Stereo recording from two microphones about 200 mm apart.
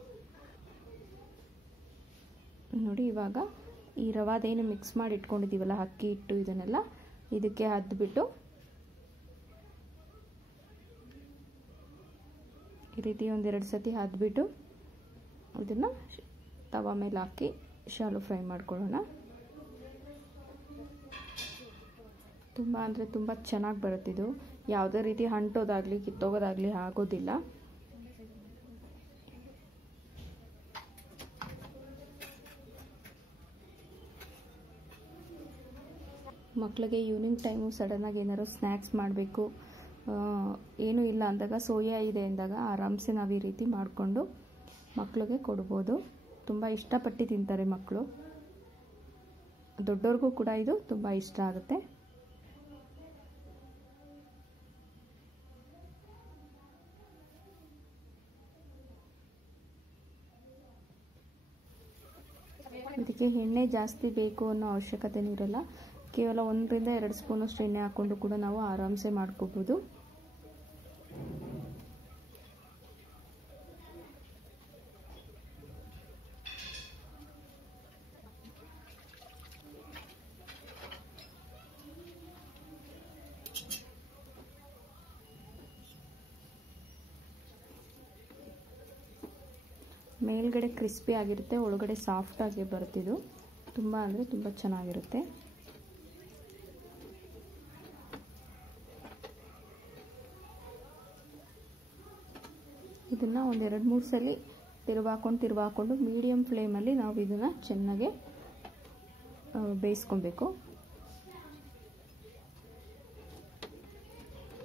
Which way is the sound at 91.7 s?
10° right (ahead or behind).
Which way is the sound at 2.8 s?
10° right (ahead or behind).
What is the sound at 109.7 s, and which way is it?
Speech, 10° right (ahead or behind).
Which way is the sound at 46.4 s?
15° right (ahead or behind).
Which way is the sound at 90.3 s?
10° right (ahead or behind).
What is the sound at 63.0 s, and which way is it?
A woman's voice, 15° right (ahead or behind).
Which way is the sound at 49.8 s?
15° right (ahead or behind).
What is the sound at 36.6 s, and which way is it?
A woman's voice, 25° right (ahead or behind).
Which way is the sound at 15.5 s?
15° right (ahead or behind).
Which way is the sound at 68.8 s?
15° right (ahead or behind).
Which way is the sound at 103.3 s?
15° right (ahead or behind).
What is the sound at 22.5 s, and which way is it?
A woman's voice, 15° right (ahead or behind).